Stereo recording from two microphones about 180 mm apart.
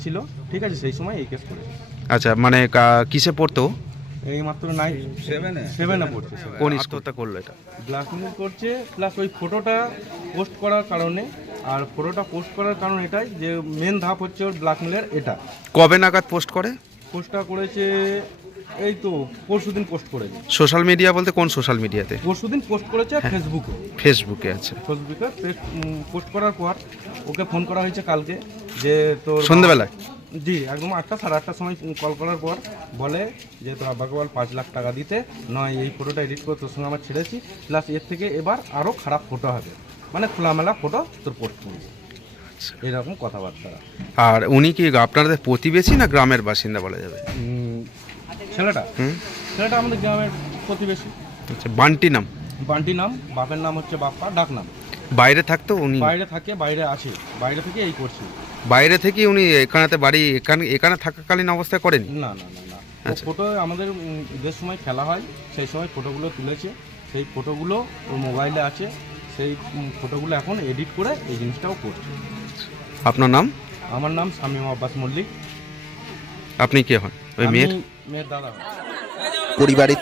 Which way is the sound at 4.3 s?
20° right (ahead or behind).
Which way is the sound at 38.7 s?
35° right (ahead or behind).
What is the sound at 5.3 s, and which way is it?
Speech, 90° right.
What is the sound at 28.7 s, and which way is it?
Speech, 35° right (ahead or behind).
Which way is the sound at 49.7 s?
35° right (ahead or behind).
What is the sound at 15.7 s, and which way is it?
Speech, 5° left (ahead or behind).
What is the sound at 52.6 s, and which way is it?
Speech, 35° right (ahead or behind).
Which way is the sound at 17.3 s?
40° right (ahead or behind).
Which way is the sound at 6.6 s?
Centre (ahead or behind).